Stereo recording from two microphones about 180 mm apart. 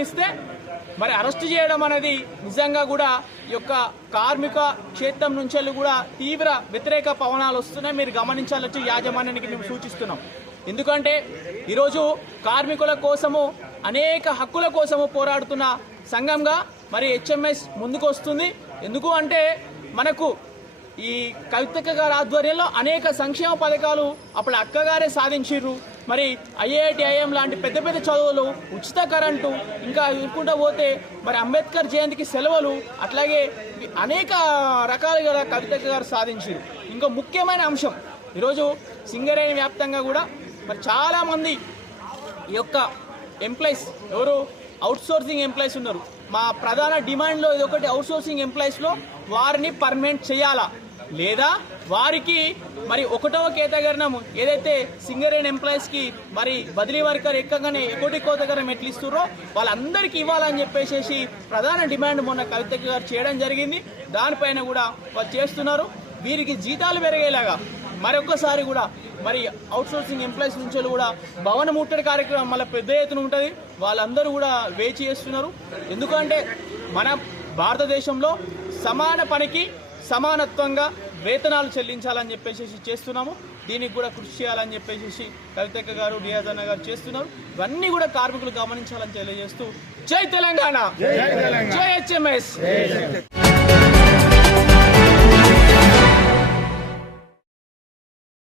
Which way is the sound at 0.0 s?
30° left (ahead or behind).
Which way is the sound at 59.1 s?
25° left (ahead or behind).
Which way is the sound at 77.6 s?
25° left (ahead or behind).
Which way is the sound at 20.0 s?
25° left (ahead or behind).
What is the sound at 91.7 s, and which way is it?
A man's voice, 25° left (ahead or behind).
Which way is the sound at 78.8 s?
20° left (ahead or behind).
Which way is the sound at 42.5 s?
25° left (ahead or behind).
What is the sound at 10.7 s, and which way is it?
A man's voice, 25° left (ahead or behind).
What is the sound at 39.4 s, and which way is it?
A woman's voice, 25° left (ahead or behind).